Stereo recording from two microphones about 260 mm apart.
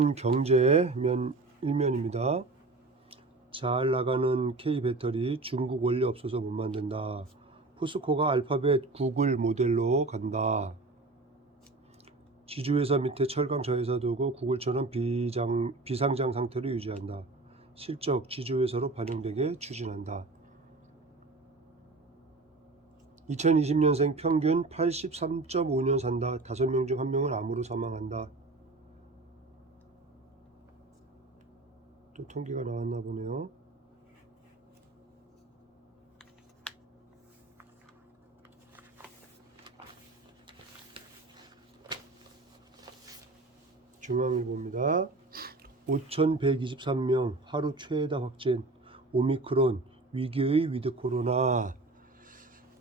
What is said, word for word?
경제 면 일면입니다. 잘 나가는 K배터리 중국 원료 없어서 못 만든다. 포스코가 알파벳 구글 모델로 간다. 지주회사 밑에 철강 저회사도 오고 구글처럼 비장, 비상장 상태를 유지한다. 실적 지주회사로 반영되게 추진한다. 이천이십 년생 평균 팔십삼 점 오 년 산다. 다섯 명 중 한 명은 암으로 사망한다. 또 통계가 나왔나 보네요. 중앙일보입니다. 오천백이십삼 명 하루 최다 확진 오미크론 위기의 위드 코로나.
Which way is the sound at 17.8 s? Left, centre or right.
Right.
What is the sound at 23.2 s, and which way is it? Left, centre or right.
Speech, right.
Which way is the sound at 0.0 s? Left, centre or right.
Right.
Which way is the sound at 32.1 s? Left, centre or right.
Right.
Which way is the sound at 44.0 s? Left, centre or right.
Right.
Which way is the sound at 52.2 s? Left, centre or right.
Right.